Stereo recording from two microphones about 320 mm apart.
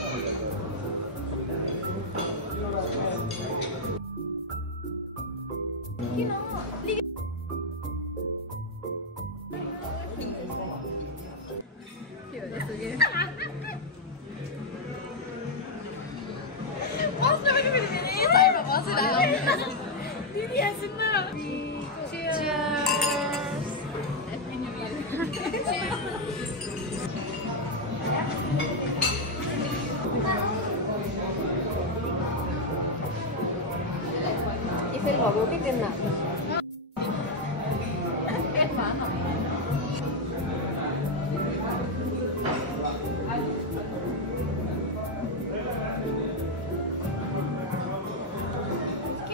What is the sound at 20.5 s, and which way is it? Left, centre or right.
A woman's voice, left.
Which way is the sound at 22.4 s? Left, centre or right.
Centre.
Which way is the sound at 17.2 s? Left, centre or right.
Left.